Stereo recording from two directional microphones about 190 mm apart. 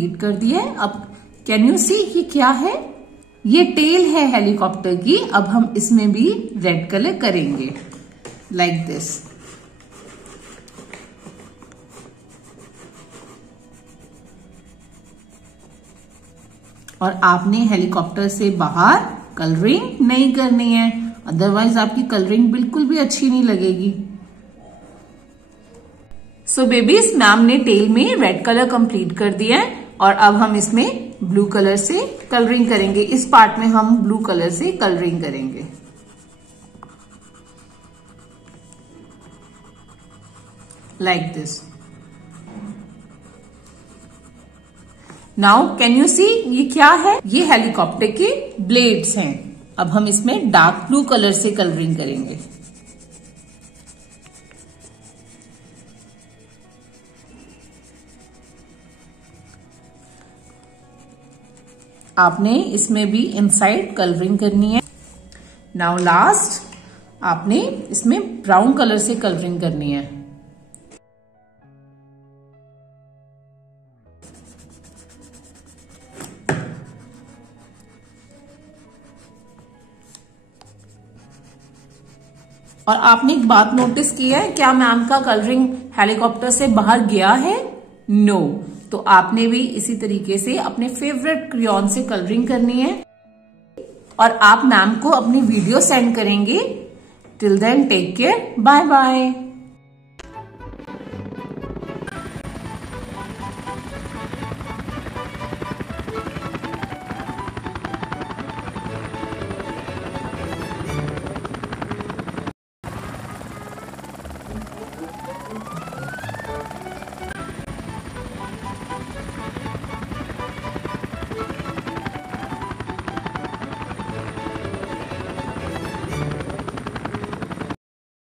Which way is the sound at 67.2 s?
25° right (ahead or behind).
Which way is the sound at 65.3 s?
15° right (ahead or behind).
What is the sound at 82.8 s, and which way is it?
A woman's voice, 30° right (ahead or behind).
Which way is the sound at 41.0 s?
15° right (ahead or behind).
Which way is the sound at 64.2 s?
30° right (ahead or behind).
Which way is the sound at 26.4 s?
10° right (ahead or behind).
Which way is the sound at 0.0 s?
15° right (ahead or behind).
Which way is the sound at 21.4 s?
15° right (ahead or behind).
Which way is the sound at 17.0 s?
15° right (ahead or behind).